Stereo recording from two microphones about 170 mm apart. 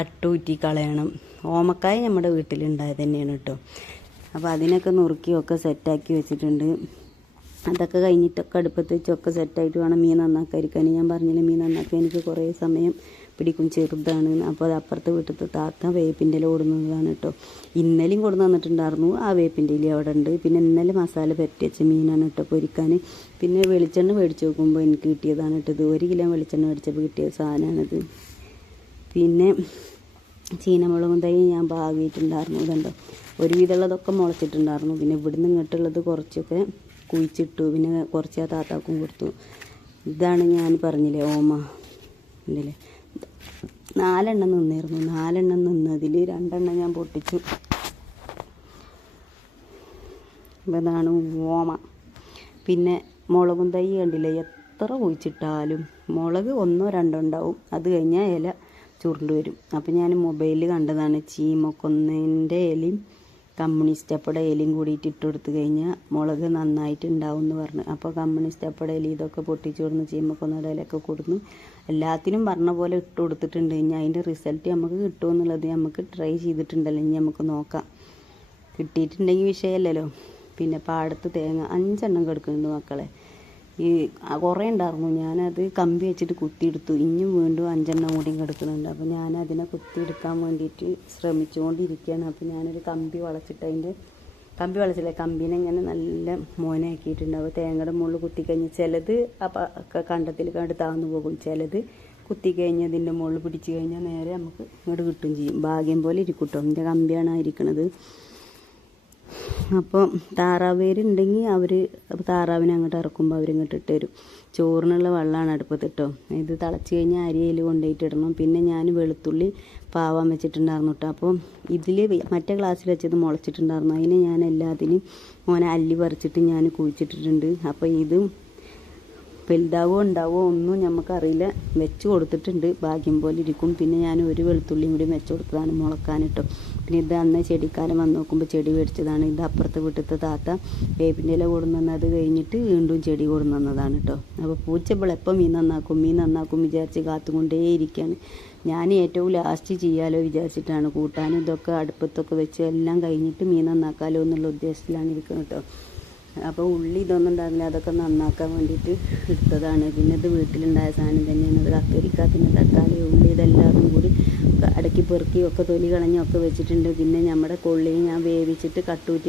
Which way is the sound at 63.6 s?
Centre (ahead or behind).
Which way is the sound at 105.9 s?
Centre (ahead or behind).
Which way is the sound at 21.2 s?
Centre (ahead or behind).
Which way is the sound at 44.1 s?
5° right (ahead or behind).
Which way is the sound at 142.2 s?
5° left (ahead or behind).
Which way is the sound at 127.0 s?
5° left (ahead or behind).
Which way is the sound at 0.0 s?
10° left (ahead or behind).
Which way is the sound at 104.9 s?
10° left (ahead or behind).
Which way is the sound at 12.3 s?
20° right (ahead or behind).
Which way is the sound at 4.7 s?
Centre (ahead or behind).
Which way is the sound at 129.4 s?
10° left (ahead or behind).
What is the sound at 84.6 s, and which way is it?
Speech, 5° right (ahead or behind).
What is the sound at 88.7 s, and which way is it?
Speech, 30° left (ahead or behind).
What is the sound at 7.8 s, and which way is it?
Speech, centre (ahead or behind).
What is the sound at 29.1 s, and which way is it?
Speech, 10° left (ahead or behind).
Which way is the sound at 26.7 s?
Centre (ahead or behind).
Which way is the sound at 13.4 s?
Centre (ahead or behind).